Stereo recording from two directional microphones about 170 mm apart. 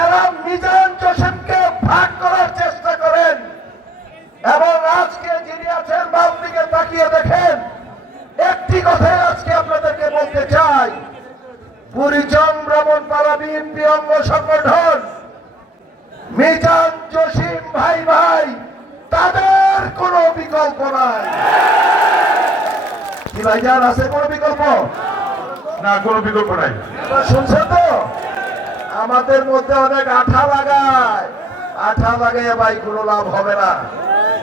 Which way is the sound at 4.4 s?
5° left (ahead or behind).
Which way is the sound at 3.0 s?
5° left (ahead or behind).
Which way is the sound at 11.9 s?
5° left (ahead or behind).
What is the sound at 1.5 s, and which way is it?
Battle cry, 5° left (ahead or behind).